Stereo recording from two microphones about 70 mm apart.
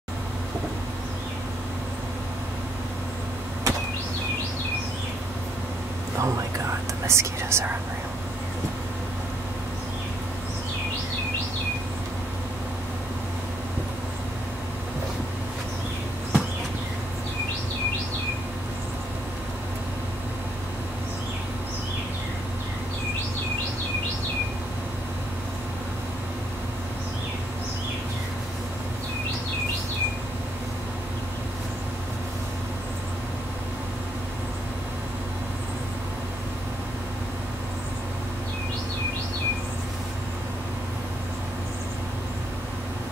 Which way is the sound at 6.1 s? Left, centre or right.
Right.